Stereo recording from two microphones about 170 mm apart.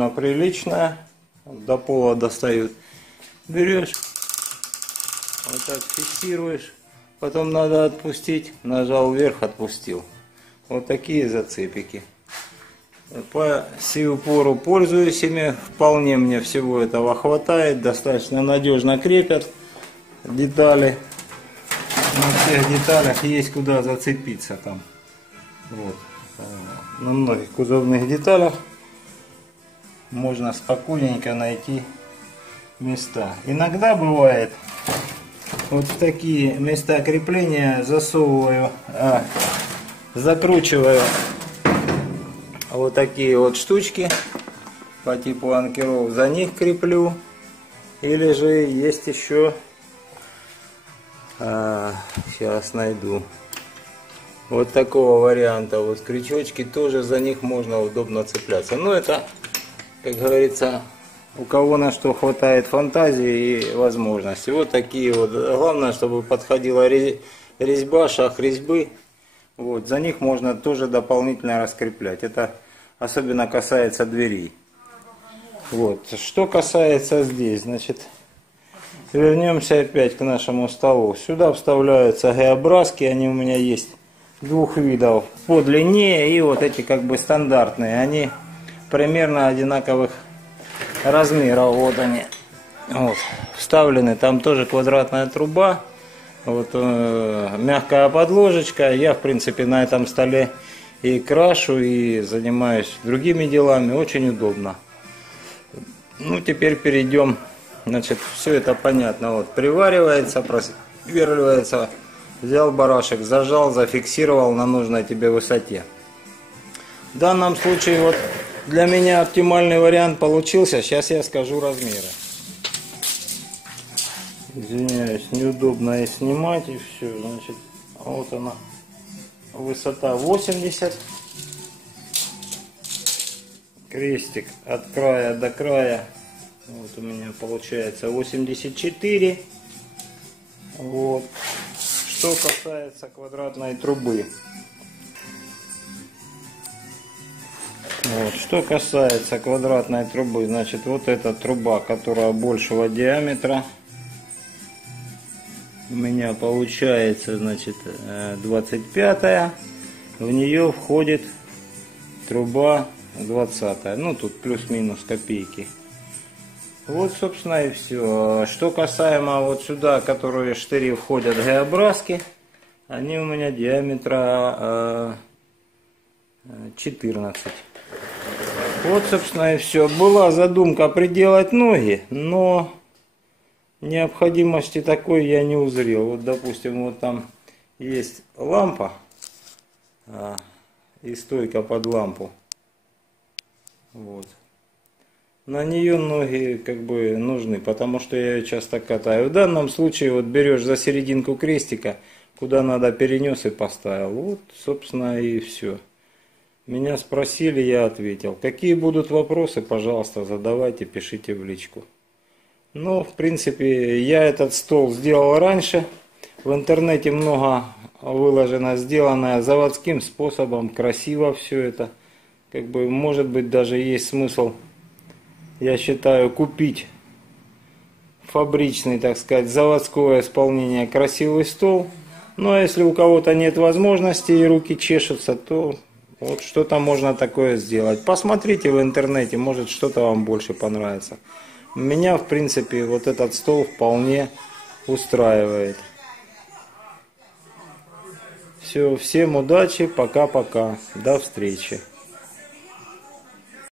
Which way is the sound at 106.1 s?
5° left (ahead or behind).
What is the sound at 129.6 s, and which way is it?
Speech, 5° left (ahead or behind).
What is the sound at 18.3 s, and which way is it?
A man's voice, 30° left (ahead or behind).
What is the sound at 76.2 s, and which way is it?
Speech, 5° left (ahead or behind).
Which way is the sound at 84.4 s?
10° right (ahead or behind).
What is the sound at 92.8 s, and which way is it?
A man's voice, 5° left (ahead or behind).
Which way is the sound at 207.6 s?
10° right (ahead or behind).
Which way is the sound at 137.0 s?
Centre (ahead or behind).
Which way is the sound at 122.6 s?
35° left (ahead or behind).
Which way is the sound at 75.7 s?
15° left (ahead or behind).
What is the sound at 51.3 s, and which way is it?
Speech, 15° left (ahead or behind).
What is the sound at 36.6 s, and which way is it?
Speech, centre (ahead or behind).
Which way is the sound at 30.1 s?
5° left (ahead or behind).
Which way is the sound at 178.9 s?
5° right (ahead or behind).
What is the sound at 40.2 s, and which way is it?
Speech, 40° left (ahead or behind).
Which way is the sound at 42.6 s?
10° left (ahead or behind).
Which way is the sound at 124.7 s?
15° right (ahead or behind).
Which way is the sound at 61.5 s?
15° left (ahead or behind).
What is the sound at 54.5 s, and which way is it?
Speech, 10° left (ahead or behind).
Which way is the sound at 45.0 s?
5° right (ahead or behind).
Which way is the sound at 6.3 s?
Centre (ahead or behind).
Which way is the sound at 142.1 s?
5° right (ahead or behind).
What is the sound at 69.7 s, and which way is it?
Speech, 10° left (ahead or behind).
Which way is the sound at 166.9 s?
5° right (ahead or behind).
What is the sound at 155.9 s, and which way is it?
Speech, centre (ahead or behind).